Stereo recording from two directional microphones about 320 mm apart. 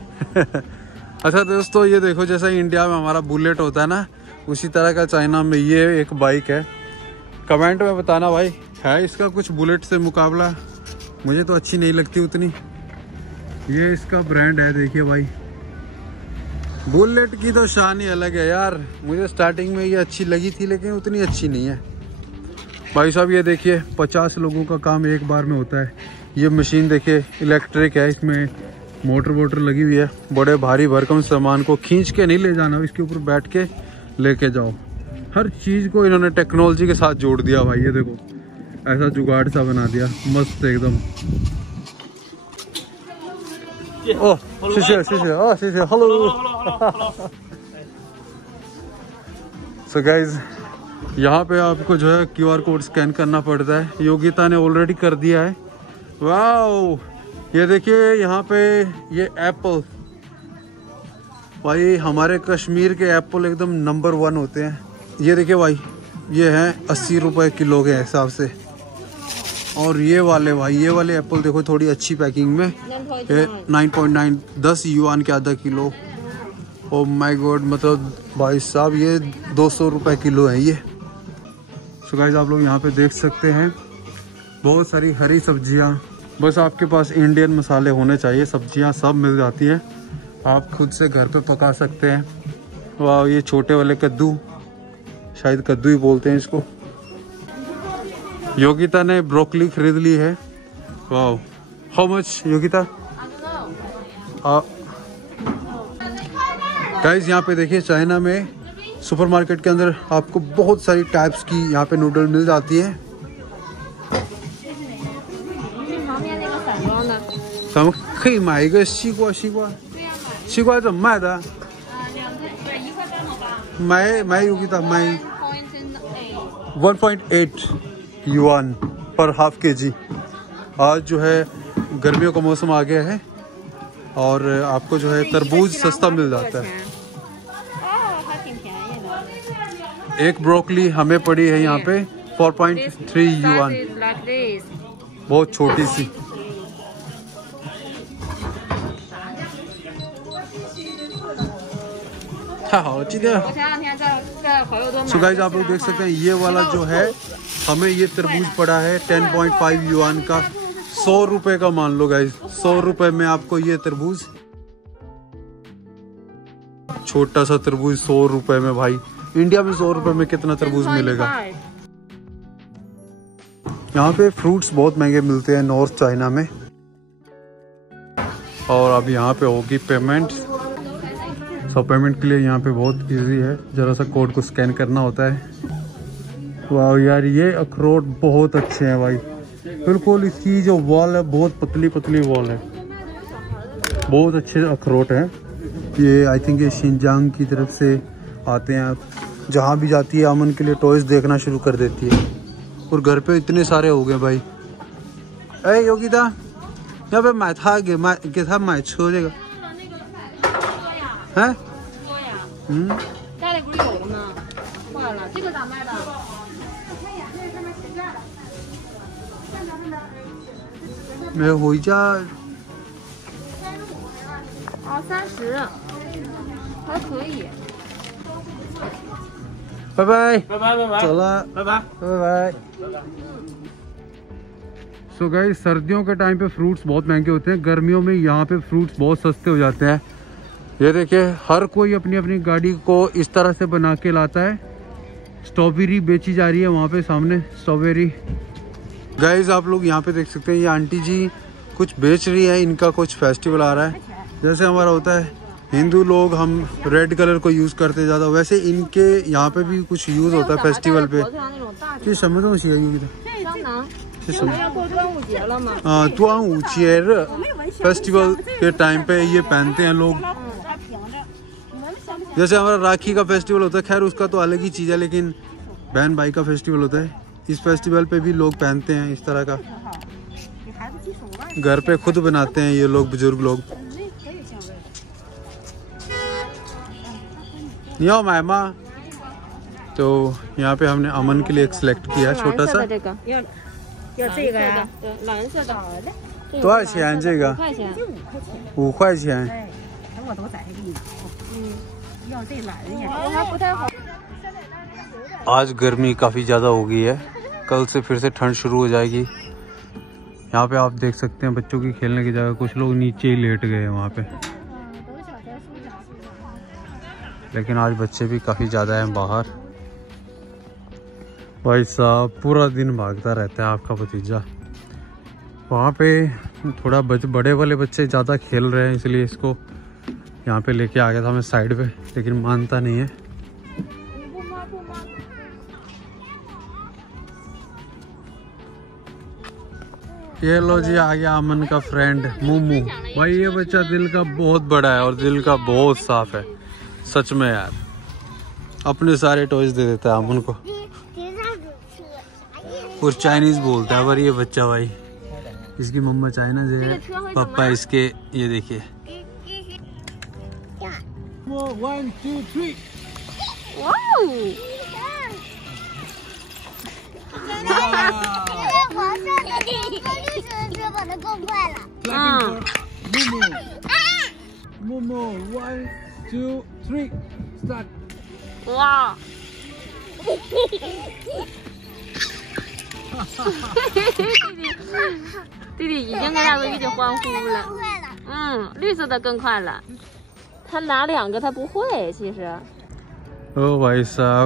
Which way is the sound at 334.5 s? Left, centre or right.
Centre.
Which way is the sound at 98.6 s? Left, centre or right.
Centre.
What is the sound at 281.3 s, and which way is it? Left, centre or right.
Speech, centre.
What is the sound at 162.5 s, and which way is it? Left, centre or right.
Speech, centre.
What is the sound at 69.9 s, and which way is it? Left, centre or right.
A man's voice, centre.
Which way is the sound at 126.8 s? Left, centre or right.
Centre.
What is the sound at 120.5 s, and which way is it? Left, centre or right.
Speech, centre.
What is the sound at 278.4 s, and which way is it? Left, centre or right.
Speech, centre.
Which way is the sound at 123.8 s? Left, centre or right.
Centre.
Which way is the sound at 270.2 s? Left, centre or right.
Centre.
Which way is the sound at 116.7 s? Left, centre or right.
Left.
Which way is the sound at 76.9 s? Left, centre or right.
Centre.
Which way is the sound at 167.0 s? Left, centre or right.
Centre.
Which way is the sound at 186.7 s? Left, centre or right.
Centre.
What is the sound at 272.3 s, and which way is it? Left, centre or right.
Speech, centre.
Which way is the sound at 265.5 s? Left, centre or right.
Centre.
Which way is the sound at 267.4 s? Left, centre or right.
Centre.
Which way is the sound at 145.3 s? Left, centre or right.
Centre.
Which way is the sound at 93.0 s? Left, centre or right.
Centre.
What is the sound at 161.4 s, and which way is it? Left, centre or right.
A man's voice, centre.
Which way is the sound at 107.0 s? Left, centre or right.
Centre.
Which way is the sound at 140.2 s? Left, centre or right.
Centre.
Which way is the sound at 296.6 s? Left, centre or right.
Centre.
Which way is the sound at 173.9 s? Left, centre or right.
Centre.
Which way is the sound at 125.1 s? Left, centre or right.
Left.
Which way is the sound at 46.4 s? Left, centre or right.
Centre.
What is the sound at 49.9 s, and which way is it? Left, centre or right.
A man's voice, centre.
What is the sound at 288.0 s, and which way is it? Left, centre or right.
Speech, centre.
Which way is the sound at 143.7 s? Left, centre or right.
Left.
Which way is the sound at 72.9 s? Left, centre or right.
Left.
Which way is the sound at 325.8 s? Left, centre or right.
Centre.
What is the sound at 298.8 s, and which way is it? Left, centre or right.
Speech, centre.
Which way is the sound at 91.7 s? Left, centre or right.
Centre.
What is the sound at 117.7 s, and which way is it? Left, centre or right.
Speech, centre.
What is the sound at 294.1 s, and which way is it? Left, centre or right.
Speech, left.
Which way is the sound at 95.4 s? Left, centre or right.
Centre.